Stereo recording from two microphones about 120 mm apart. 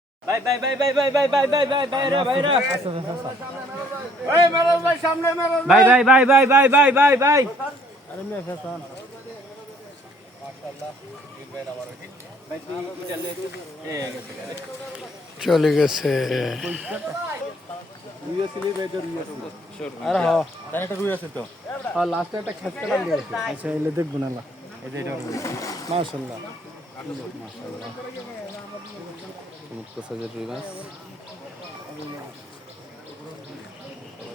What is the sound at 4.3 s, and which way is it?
A man's voice, 30° right (ahead or behind).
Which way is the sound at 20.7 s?
15° left (ahead or behind).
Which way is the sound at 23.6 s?
15° right (ahead or behind).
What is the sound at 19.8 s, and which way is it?
Speech, 5° left (ahead or behind).